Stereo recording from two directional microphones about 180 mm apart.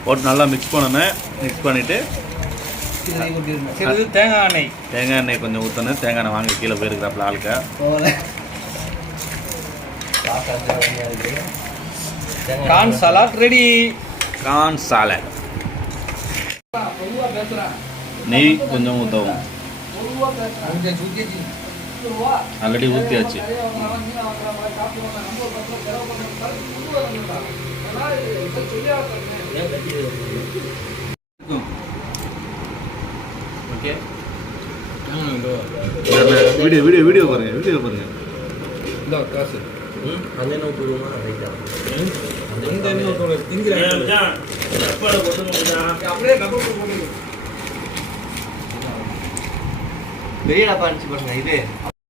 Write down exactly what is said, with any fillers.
போட்டு நல்லா மிக்ஸ் பண்ணணும். மிக்ஸ் பண்ணிவிட்டு சிறிது தேங்காய் எண்ணெய் தேங்காய் எண்ணெய் கொஞ்சம் ஊற்றணும். தேங்காய் எண்ணெய் வாங்க கீழே போயிருக்கிறாப்புல ஆளுக்க corn salad ready. Corn salad நெய் கொஞ்சம் ஊற்றவும். ஆல்ரெடி ஊற்றியாச்சு. ஓகே வீடியோ வீடியோ வீடியோ பாருங்க வீடியோ பாருங்க. இந்த காசு அந்த என்ன ஊற்றுமா ரைட்டா அந்த என்ன ஊற்றுற திங்கிறாங்க அப்படியே டபுள் போட்டு பெரிய டப்பா அடிச்சு பாருங்க. இது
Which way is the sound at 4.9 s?
Centre (ahead or behind).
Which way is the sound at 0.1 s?
Centre (ahead or behind).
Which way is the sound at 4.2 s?
45° left (ahead or behind).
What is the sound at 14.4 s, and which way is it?
Speech, 5° left (ahead or behind).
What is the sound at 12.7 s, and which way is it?
Speech, 55° left (ahead or behind).